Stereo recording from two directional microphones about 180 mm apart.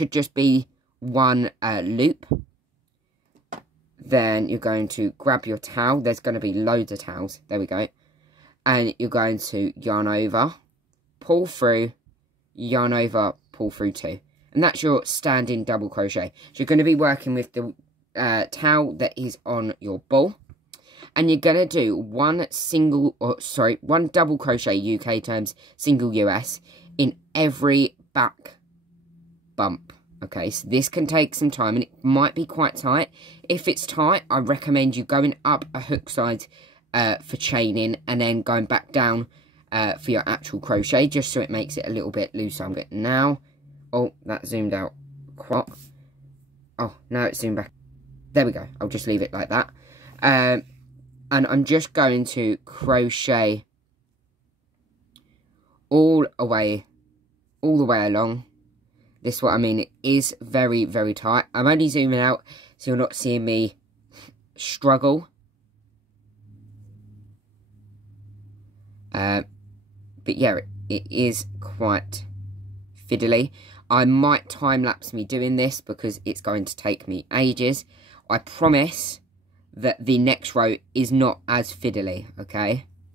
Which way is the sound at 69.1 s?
25° right (ahead or behind).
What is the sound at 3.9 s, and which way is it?
Speech, 20° right (ahead or behind).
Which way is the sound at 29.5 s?
25° right (ahead or behind).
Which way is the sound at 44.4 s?
10° right (ahead or behind).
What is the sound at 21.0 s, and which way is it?
Speech, 25° right (ahead or behind).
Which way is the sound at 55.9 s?
25° right (ahead or behind).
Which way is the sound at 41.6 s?
25° right (ahead or behind).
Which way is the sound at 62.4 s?
25° right (ahead or behind).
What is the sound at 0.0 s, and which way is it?
Speech, 20° right (ahead or behind).